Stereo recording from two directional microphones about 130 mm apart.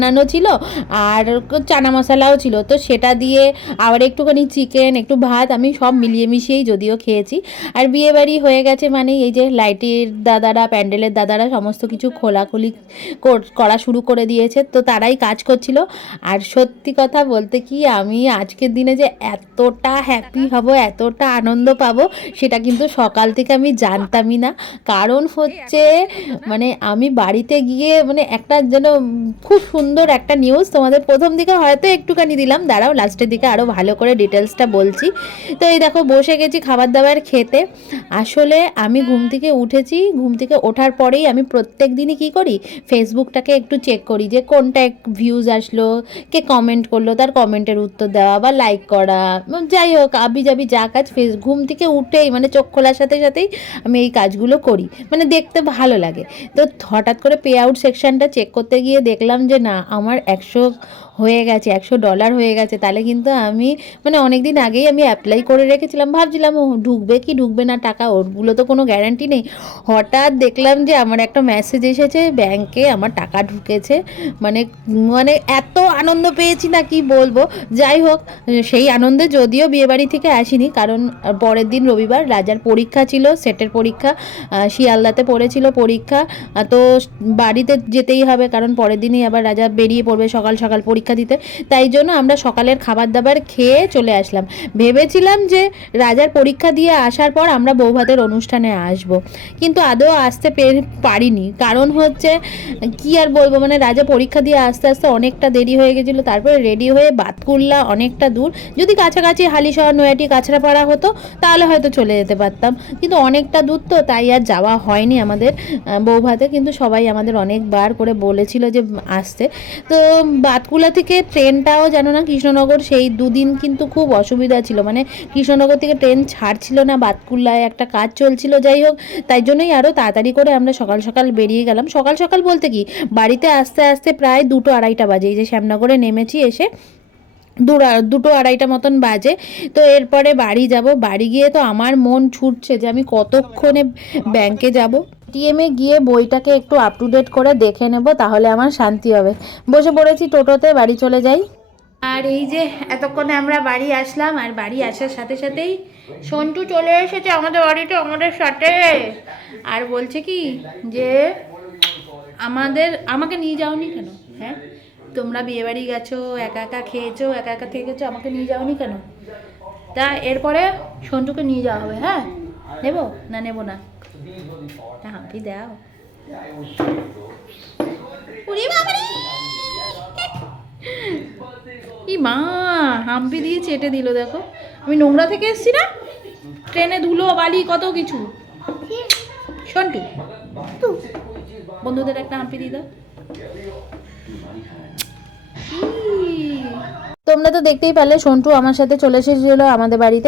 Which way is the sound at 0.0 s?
45° left (ahead or behind).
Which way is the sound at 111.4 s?
75° left (ahead or behind).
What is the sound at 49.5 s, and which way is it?
Speech, 40° left (ahead or behind).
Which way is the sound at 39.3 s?
60° left (ahead or behind).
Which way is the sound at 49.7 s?
55° left (ahead or behind).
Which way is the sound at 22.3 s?
50° left (ahead or behind).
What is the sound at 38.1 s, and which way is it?
Speech, 55° left (ahead or behind).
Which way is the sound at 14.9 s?
65° left (ahead or behind).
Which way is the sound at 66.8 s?
60° left (ahead or behind).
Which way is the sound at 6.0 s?
55° left (ahead or behind).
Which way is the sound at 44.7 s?
70° left (ahead or behind).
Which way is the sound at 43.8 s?
55° left (ahead or behind).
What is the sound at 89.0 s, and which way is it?
A woman's voice, 70° left (ahead or behind).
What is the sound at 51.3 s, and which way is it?
A woman's voice, 45° left (ahead or behind).